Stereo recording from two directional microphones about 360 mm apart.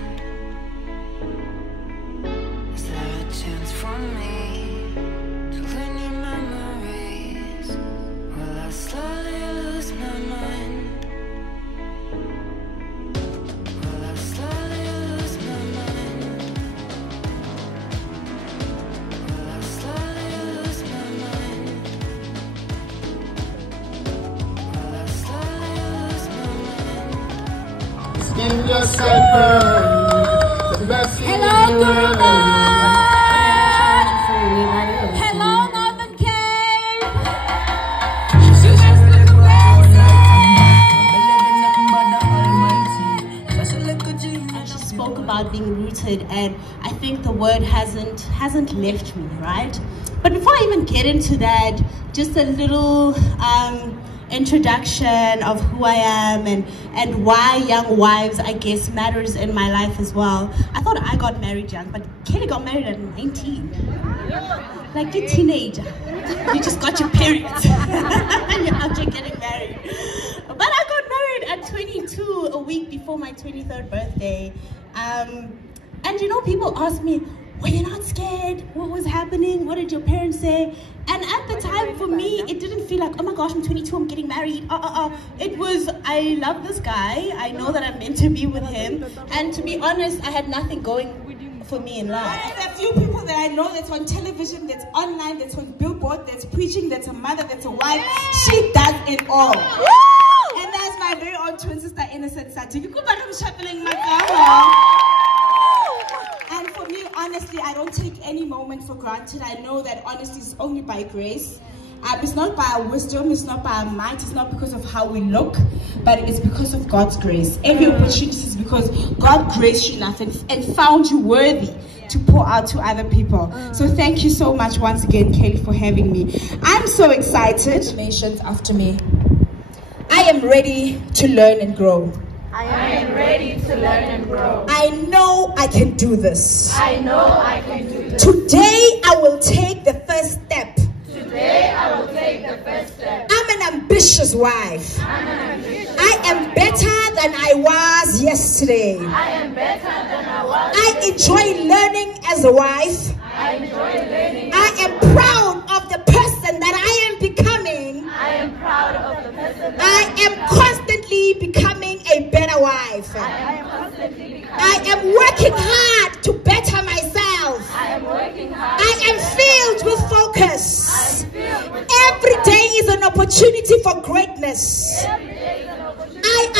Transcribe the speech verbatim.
Is there a chance for me to clean your memories? Will I slowly lose my mind? Will I slowly lose my mind? Will I slowly lose my mind? Will I slowly lose my mind? Skin yourself burn, the best in the world. Hello, Northern Cape. She's just a little I just spoke about being rooted, and I think the word hasn't hasn't left me, right? But before I even get into that, just a little um, introduction of who I am and and why Young Wives, I guess, matters in my life as well. I thought I got married young, but Kelly got married at nineteen. Like a teenager. You just got your parents and you're out here getting married. But I got married at twenty-two, a week before my twenty-third birthday. Um, and you know, people ask me, were you not scared? What was happening? What did your parents say? And at the time, for me, it didn't feel like, oh my gosh, I'm twenty-two, I'm getting married. Uh, uh, uh. It was, I love this guy. I know that I'm meant to be with him. And to be honest, I had nothing going for me in life. There are a few people that I know that's on television, that's online, that's on Billboard, that's preaching, that's a mother, that's a wife. She does it all. Woo! And that's my very own twin sister, Innocent Sati. And for me, honestly, I don't take any moment for granted. I know that honesty is only by grace. Um, it's not by our wisdom, it's not by our might, it's not because of how we look, but it's because of God's grace. Every opportunity is because God graced you enough and, and found you worthy to pour out to other people. So thank you so much once again, Kelly, for having me. I'm so excited. Nations after me. I am ready to learn and grow. I am ready to learn and grow. I know I can do this. I know I can do this. Today I will take the first step. Today I will take the first step. I'm an ambitious wife. I'm an ambitious I am wife. better than I was yesterday. I am better than I was I yesterday. enjoy learning as a wife. I enjoy learning. I am proud of the person that I am becoming. I am proud of the person that I am constantly becoming a better wife. I am constantly becoming I am working hard to better myself. I am working hard. I am filled with focus. I am filled with Every focus. day is an opportunity for greatness. Every day is an opportunity. I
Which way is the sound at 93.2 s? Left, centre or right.
Centre.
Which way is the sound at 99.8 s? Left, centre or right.
Centre.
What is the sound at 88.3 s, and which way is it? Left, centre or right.
A woman's voice, centre.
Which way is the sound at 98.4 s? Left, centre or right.
Centre.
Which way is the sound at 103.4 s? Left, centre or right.
Centre.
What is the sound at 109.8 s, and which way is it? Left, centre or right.
A woman's voice, centre.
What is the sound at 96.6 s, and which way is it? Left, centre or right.
A woman's voice, centre.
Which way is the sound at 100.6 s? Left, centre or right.
Left.